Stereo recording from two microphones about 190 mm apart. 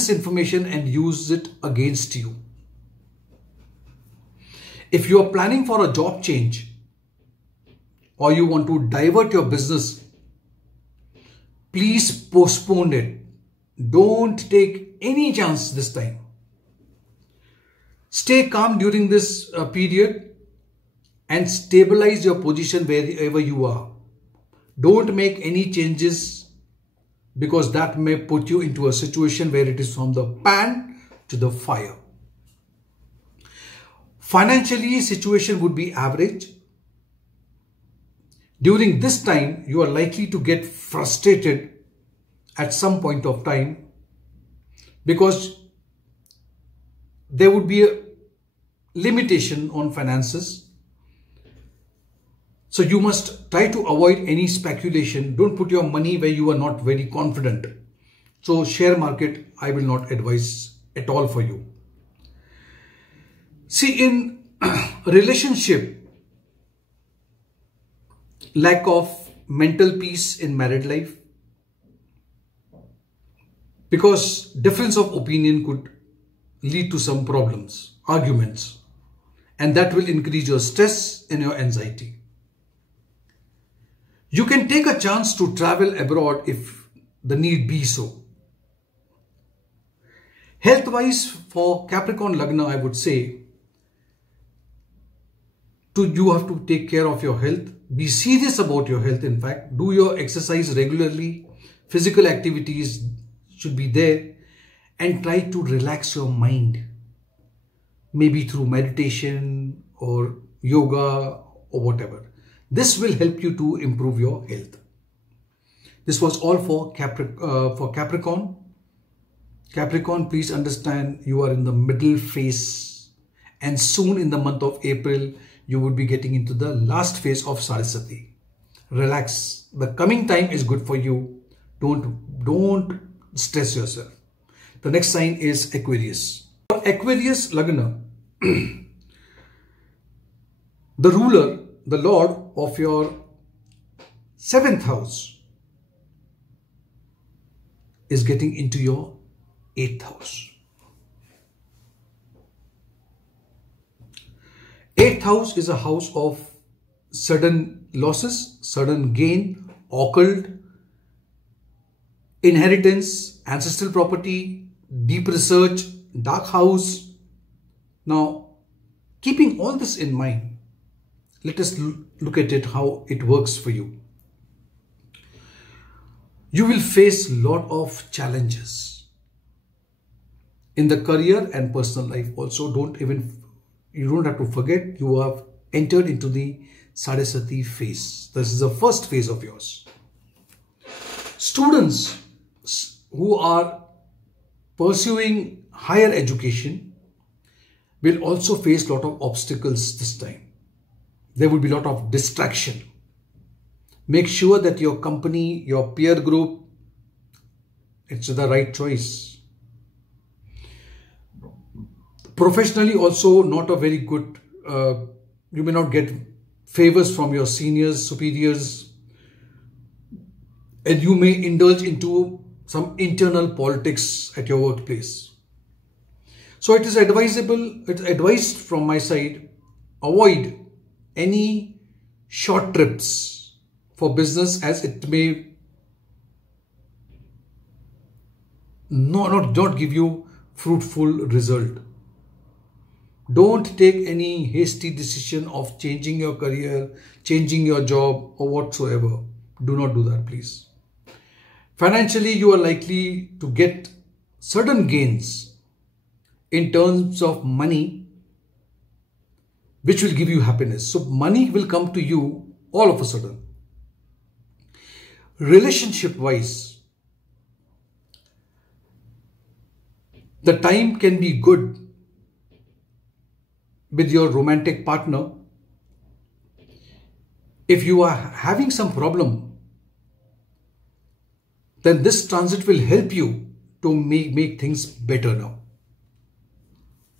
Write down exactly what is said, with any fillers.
this information and use it against you. If you are planning for a job change or you want to divert your business, please postpone it. Don't take any chance this time. Stay calm during this uh, period and stabilize your position wherever you are. Don't make any changes because that may put you into a situation where it is from the pan to the fire. Financially, situation would be average. During this time, you are likely to get frustrated at some point of time because there would be a limitation on finances. So you must try to avoid any speculation. Don't put your money where you are not very confident. So share market, I will not advise at all for you. See, in relationship, lack of mental peace in married life, because difference of opinion could lead to some problems, arguments, and that will increase your stress and your anxiety. You can take a chance to travel abroad if the need be so. Health-wise, for Capricorn Lagna, I would say, to you have to take care of your health. Be serious about your health, in fact. Do your exercise regularly. Physical activities should be there. And try to relax your mind. Maybe through meditation or yoga or whatever. This will help you to improve your health. This was all for, Capri uh, for Capricorn. Capricorn, please understand you are in the middle phase. And soon in the month of April, you would be getting into the last phase of Saraswati. Relax. The coming time is good for you. Don't, don't stress yourself. The next sign is Aquarius. For Aquarius Lagna, the ruler, the lord of your seventh house is getting into your eighth house. Eighth house is a house of sudden losses, sudden gain, occult, inheritance, ancestral property, deep research, dark house. Now, keeping all this in mind, let us look at it, how it works for you. You will face a lot of challenges in the career and personal life also. Don't even, you don't have to forget, you have entered into the Saraswati phase. This is the first phase of yours. Students who are pursuing higher education will also face a lot of obstacles this time. There will be a lot of distraction. Make sure that your company, your peer group, it's the right choice. Professionally also not a very good, uh, you may not get favors from your seniors, superiors, and you may indulge into some internal politics at your workplace. So it is advisable, it's advised from my side, avoid any short trips for business, as it may not, not, not give you fruitful result. Don't take any hasty decision of changing your career, changing your job or whatsoever. Do not do that, please. Financially, you are likely to get certain gains in terms of money, which will give you happiness. So money will come to you all of a sudden. Relationship wise, the time can be good with your romantic partner. If you are having some problem, then this transit will help you to make, make things better now.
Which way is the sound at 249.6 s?
5° left (ahead or behind).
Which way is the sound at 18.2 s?
Centre (ahead or behind).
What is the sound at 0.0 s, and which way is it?
Speech, centre (ahead or behind).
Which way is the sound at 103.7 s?
5° left (ahead or behind).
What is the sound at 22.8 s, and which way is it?
Speech, 5° left (ahead or behind).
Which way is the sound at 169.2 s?
5° left (ahead or behind).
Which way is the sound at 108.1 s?
5° left (ahead or behind).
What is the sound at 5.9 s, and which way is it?
Speech, 50° right (ahead or behind).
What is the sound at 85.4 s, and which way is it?
Speech, centre (ahead or behind).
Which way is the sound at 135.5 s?
15° left (ahead or behind).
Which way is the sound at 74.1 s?
50° right (ahead or behind).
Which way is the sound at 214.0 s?
5° left (ahead or behind).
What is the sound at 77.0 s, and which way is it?
Speech, centre (ahead or behind).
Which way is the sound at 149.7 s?
Centre (ahead or behind).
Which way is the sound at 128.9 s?
5° left (ahead or behind).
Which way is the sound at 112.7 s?
5° left (ahead or behind).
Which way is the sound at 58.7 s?
5° left (ahead or behind).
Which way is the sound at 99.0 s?
50° right (ahead or behind).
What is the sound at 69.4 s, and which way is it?
A man's voice, centre (ahead or behind).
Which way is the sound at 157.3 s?
10° left (ahead or behind).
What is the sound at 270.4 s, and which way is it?
Speech, 5° left (ahead or behind).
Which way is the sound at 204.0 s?
5° left (ahead or behind).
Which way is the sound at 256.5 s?
5° left (ahead or behind).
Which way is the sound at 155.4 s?
45° right (ahead or behind).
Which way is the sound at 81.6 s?
45° right (ahead or behind).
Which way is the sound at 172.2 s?
5° left (ahead or behind).